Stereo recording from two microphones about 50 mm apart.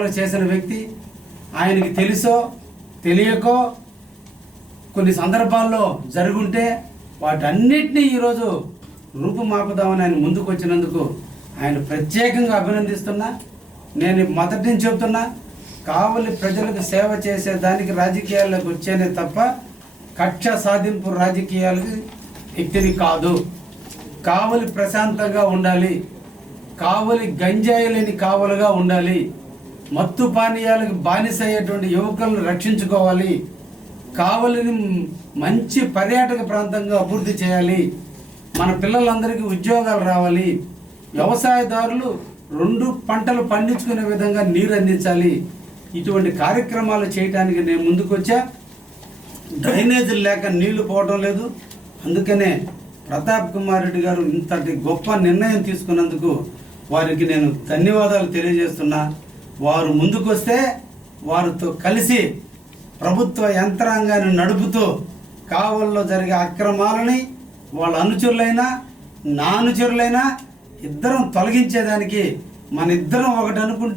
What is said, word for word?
చేసిన వ్యక్తి ఆయనకి తెలుసో తెలియకో కొన్ని సందర్భాల్లో జరుగుంటే వాటన్నిటినీ ఈరోజు రూపుమాపుదామని ఆయన ముందుకు వచ్చినందుకు ఆయన ప్రత్యేకంగా అభినందిస్తున్నా. నేను మొదటి నుంచి చెబుతున్నా, కావలి ప్రజలకు సేవ చేసేదానికి రాజకీయాల్లోకి వచ్చేనే తప్ప కక్ష సాధింపు రాజకీయాలకి వ్యక్తిని కాదు. కావలి ప్రశాంతంగా ఉండాలి, కావలి గంజాయి లేని కావలుగా ఉండాలి, మత్తు పానీయాలకు బానిస అయ్యేటువంటి యువకులను రక్షించుకోవాలి, కావలిని మంచి పర్యాటక ప్రాంతంగా అభివృద్ధి చేయాలి, మన పిల్లలందరికీ ఉద్యోగాలు రావాలి, వ్యవసాయదారులు రెండు పంటలు పండించుకునే విధంగా నీరు అందించాలి. ఇటువంటి కార్యక్రమాలు చేయడానికి నేను ముందుకొచ్చా. డ్రైనేజీలు లేక నీళ్లు పోవడం లేదు. అందుకనే ప్రతాప్ కుమార్ రెడ్డి గారు ఇంతటి గొప్ప నిర్ణయం తీసుకున్నందుకు వారికి నేను ధన్యవాదాలు తెలియజేస్తున్నా. వారు ముందుకొస్తే వారితో కలిసి ప్రభుత్వ యంత్రాంగాన్ని నడుపుతూ కావల్లో జరిగే అక్రమాలని వాళ్ళ అనుచరులైనా నా అనుచరులైనా ఇద్దరం తొలగించేదానికి మన ఇద్దరం ఒకటి అనుకుంటే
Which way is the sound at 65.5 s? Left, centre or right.
Centre.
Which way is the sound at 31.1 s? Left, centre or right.
Centre.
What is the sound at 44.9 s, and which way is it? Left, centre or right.
Speech, centre.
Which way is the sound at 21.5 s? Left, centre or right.
Centre.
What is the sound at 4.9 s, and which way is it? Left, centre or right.
A man's voice, centre.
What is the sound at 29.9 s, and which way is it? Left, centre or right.
Speech, centre.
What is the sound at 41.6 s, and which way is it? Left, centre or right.
A man's voice, left.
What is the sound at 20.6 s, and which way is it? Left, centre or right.
Speech, centre.